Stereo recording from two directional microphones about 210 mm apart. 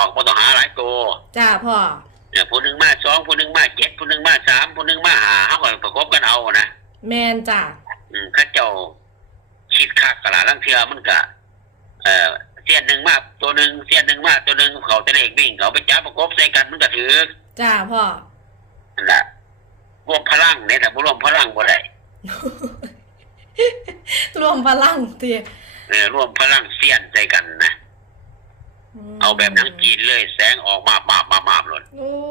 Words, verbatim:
ออกมาต้องหาหลายตัวจ้าพ่อเนี่ยผู้หนึ่งมาสองผู้หนึ่งมาเจ็ดผู้หนึ่งมาสามผู้หนึ่งมาหาเขาก็ประกบกันเอานะแมนจ้าอืมข้าเจ้าชิดคักกระหล่ำลังเทียมันกะเอ่อเสี้ยนหนึ่งมาตัวหนึ่งเสี้ยนหนึ่งมาตัวหนึ่งเขาจะเล็กวิ่งเขาไปจับประกบใส่กันมันก็ถือจ้าพ่อนั่นแหละรวมพลังเนี่ยแต่รวมพลังบ่ได้รวมพลังเตี้ยเออรวมพลังเสี้ยนใส่กันนะเอาแบบนังจีนเลยแสงออกมาบาบมาบาบเลย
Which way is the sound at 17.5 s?
30° right (ahead or behind).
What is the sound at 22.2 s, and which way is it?
A woman's voice, 30° right (ahead or behind).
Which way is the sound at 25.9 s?
55° right (ahead or behind).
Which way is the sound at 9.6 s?
55° right (ahead or behind).